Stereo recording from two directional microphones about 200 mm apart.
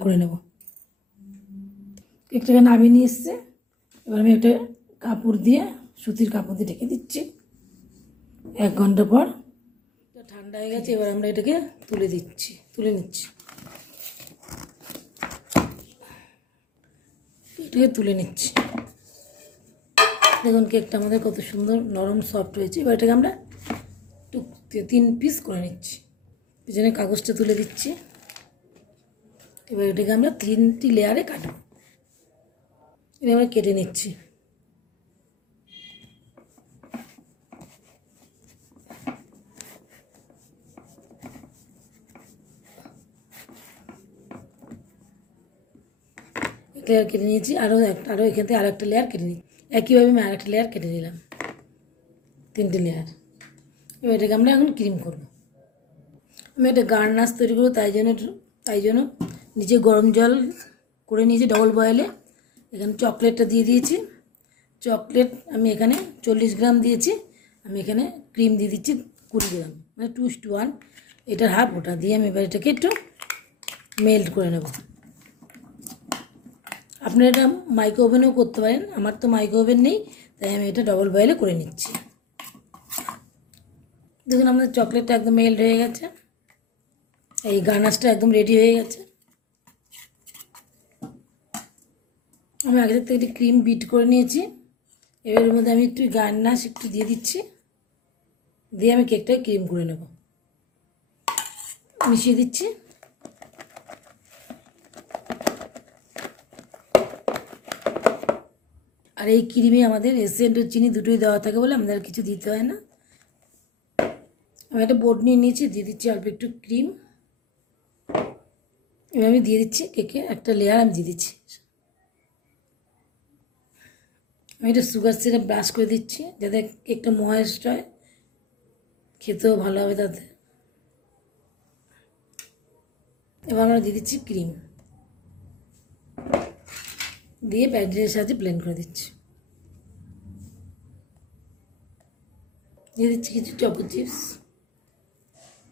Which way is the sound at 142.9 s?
50° left (ahead or behind).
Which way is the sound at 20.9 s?
50° left (ahead or behind).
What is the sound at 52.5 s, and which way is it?
A woman's voice, 50° left (ahead or behind).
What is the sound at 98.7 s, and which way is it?
Speech, 50° left (ahead or behind).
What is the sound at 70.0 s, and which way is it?
A woman's voice, 50° left (ahead or behind).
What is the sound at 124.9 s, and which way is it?
A woman's voice, 50° left (ahead or behind).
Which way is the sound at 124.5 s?
45° left (ahead or behind).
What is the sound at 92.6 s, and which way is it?
Speech, 45° left (ahead or behind).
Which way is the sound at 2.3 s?
5° left (ahead or behind).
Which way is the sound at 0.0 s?
40° left (ahead or behind).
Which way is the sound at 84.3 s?
45° left (ahead or behind).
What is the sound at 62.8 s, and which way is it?
A woman's voice, 50° left (ahead or behind).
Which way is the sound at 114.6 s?
40° left (ahead or behind).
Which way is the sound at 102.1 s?
50° left (ahead or behind).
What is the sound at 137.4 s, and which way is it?
A woman's voice, 45° left (ahead or behind).